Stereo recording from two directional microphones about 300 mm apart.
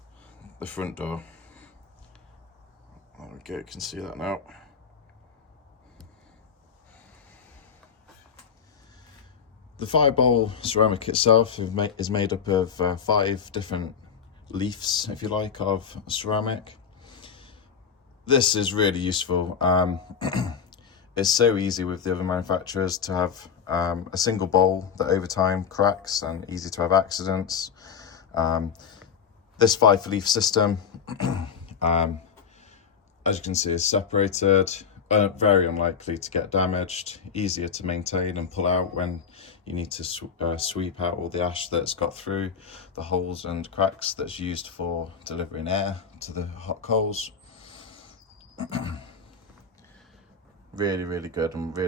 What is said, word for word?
the front door. There we go, you can see that now. The five bowl ceramic itself is made up of uh, five different leaves, if you like, of ceramic. This is really useful. Um, it's so easy with the other manufacturers to have um, a single bowl that over time cracks and easy to have accidents. Um, this five leaf system, um, as you can see, is separated, uh, very unlikely to get damaged, easier to maintain and pull out when you need to sw uh, sweep out all the ash that's got through the holes and cracks that's used for delivering air to the hot coals. Really, really good and really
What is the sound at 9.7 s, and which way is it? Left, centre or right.
Speech, centre.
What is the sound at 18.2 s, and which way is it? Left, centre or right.
Speech, centre.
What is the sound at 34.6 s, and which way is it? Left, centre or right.
Speech, left.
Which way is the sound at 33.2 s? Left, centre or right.
Left.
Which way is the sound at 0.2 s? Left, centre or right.
Centre.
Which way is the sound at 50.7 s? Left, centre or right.
Centre.